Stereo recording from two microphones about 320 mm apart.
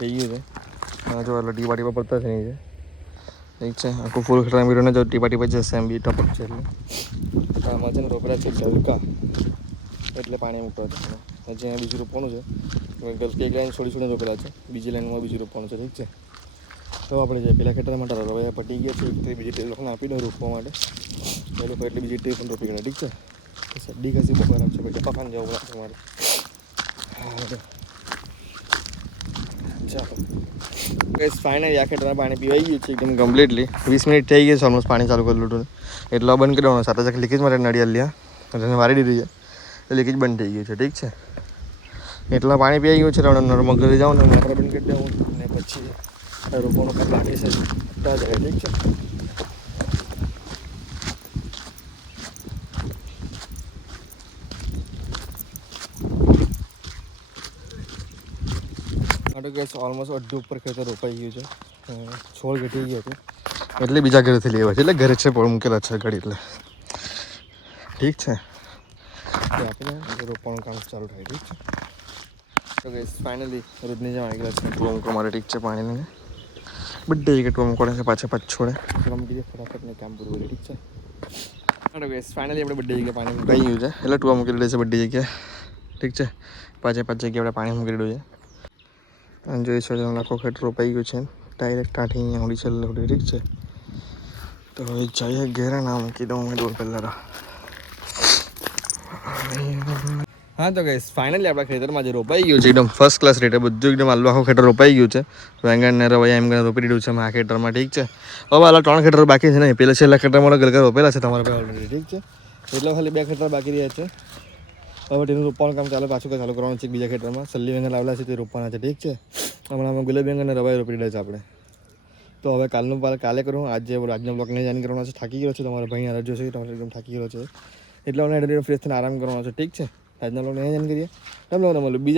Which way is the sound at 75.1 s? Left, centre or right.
Centre.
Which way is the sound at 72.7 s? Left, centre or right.
Centre.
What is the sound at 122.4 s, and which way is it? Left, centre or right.
Speech, centre.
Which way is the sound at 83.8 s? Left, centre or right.
Centre.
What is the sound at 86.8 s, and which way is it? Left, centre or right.
Speech, centre.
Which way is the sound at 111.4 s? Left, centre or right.
Centre.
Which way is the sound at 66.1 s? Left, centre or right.
Centre.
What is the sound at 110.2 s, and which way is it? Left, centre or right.
Speech, centre.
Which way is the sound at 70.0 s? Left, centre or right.
Centre.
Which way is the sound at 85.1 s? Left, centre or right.
Centre.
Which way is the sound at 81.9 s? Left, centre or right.
Centre.